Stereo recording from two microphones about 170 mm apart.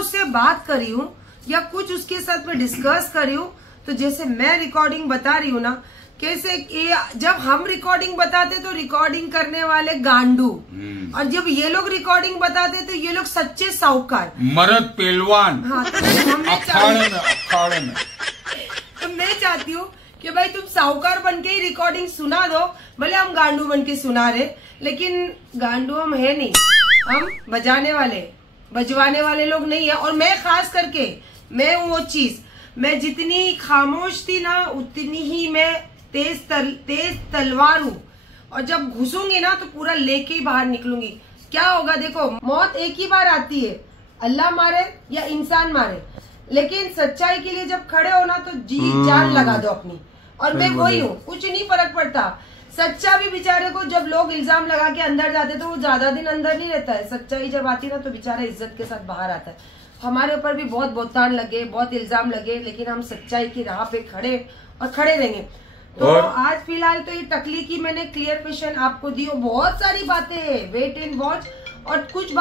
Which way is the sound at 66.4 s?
25° left (ahead or behind).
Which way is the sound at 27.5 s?
15° left (ahead or behind).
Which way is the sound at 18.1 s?
Centre (ahead or behind).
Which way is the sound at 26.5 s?
Centre (ahead or behind).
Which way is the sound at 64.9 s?
25° left (ahead or behind).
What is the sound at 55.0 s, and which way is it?
A woman's voice, 25° left (ahead or behind).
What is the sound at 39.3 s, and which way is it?
A woman's voice, 10° left (ahead or behind).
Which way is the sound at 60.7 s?
25° left (ahead or behind).